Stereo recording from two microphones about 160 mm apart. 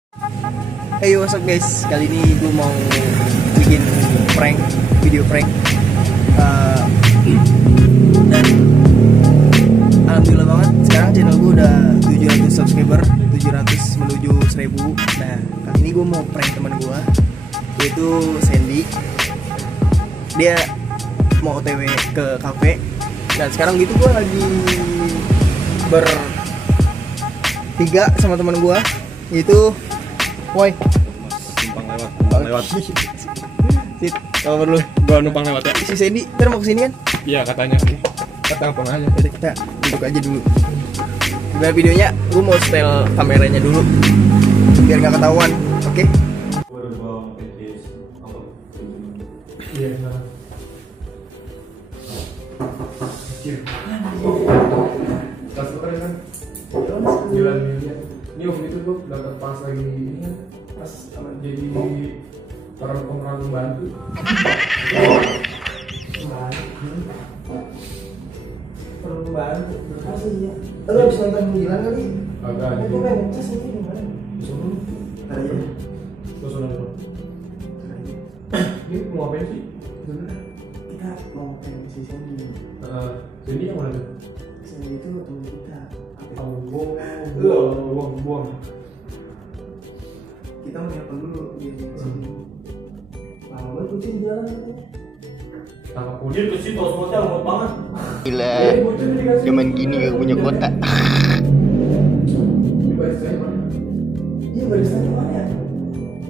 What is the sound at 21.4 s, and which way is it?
Music, 10° left (ahead or behind).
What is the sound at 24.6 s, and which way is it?
Music, centre (ahead or behind).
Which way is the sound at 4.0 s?
Centre (ahead or behind).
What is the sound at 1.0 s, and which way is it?
Music, 5° left (ahead or behind).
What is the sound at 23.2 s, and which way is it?
Speech, centre (ahead or behind).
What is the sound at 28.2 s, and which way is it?
Music, 5° left (ahead or behind).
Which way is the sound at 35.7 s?
Centre (ahead or behind).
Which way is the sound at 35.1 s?
25° left (ahead or behind).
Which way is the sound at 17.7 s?
Centre (ahead or behind).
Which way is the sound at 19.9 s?
5° left (ahead or behind).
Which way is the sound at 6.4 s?
Centre (ahead or behind).